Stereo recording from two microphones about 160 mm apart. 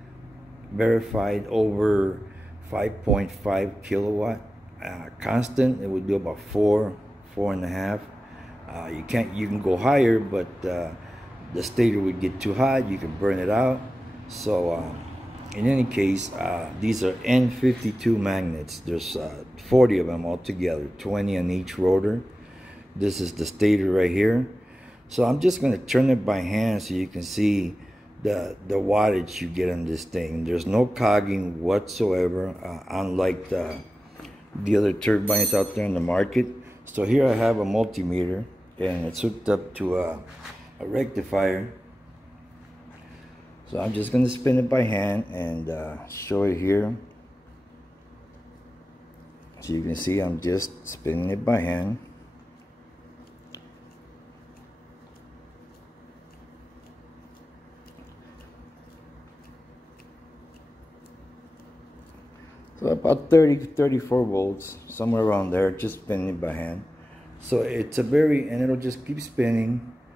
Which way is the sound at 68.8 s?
20° right (ahead or behind).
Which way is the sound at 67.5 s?
Centre (ahead or behind).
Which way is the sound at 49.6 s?
20° left (ahead or behind).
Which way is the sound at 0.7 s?
5° right (ahead or behind).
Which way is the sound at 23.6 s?
Centre (ahead or behind).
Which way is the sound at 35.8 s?
15° left (ahead or behind).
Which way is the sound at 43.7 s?
10° left (ahead or behind).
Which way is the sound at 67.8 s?
15° right (ahead or behind).